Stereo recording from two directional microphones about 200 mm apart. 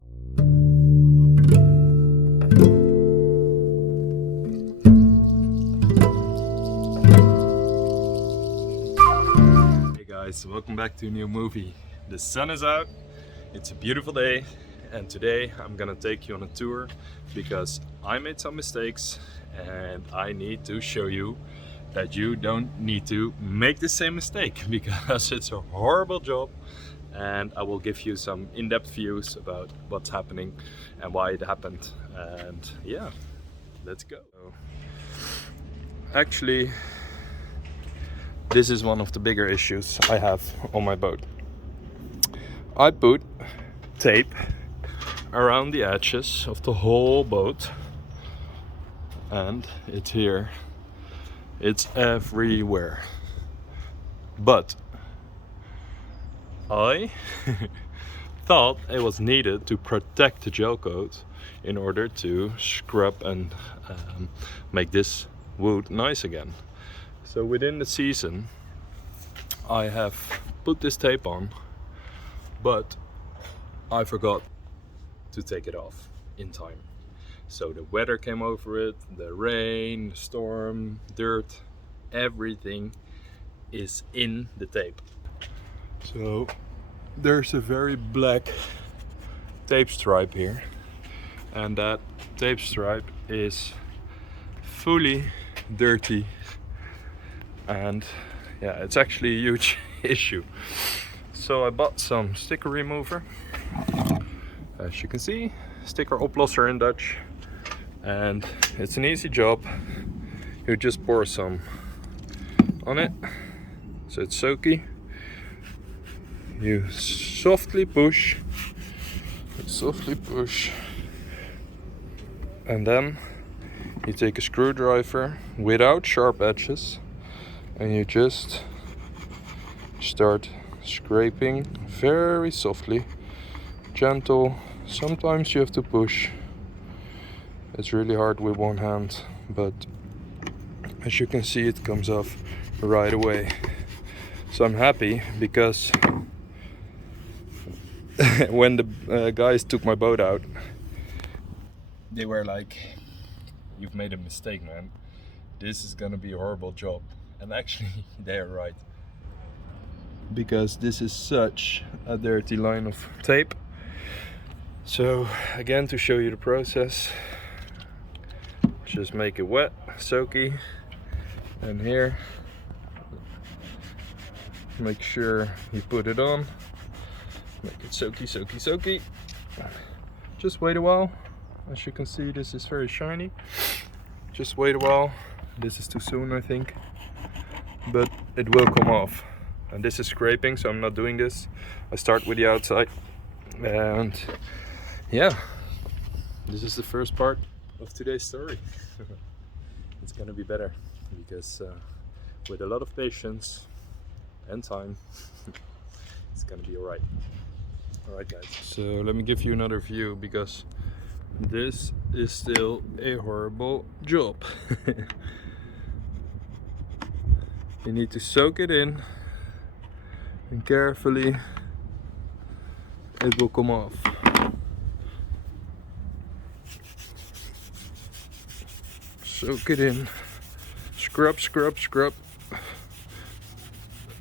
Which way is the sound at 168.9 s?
10° left (ahead or behind).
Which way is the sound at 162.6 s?
10° left (ahead or behind).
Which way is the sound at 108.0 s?
25° left (ahead or behind).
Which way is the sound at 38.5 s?
25° left (ahead or behind).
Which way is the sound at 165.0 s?
Centre (ahead or behind).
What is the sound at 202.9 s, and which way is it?
Speech, 20° left (ahead or behind).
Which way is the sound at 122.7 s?
5° left (ahead or behind).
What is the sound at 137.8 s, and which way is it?
Speech, 5° left (ahead or behind).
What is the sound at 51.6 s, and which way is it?
Speech, 10° left (ahead or behind).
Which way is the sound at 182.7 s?
15° left (ahead or behind).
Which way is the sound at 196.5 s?
55° left (ahead or behind).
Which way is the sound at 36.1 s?
15° left (ahead or behind).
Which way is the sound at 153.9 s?
35° left (ahead or behind).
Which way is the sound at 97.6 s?
Centre (ahead or behind).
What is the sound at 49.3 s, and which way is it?
Speech, 15° left (ahead or behind).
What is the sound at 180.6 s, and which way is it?
Speech, 15° left (ahead or behind).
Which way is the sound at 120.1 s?
Centre (ahead or behind).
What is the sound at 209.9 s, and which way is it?
Speech, 20° right (ahead or behind).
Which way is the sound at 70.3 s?
5° left (ahead or behind).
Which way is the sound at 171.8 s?
15° left (ahead or behind).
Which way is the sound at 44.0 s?
10° left (ahead or behind).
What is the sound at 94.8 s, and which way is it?
Speech, 10° right (ahead or behind).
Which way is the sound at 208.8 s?
35° right (ahead or behind).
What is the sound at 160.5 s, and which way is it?
Speech, 30° left (ahead or behind).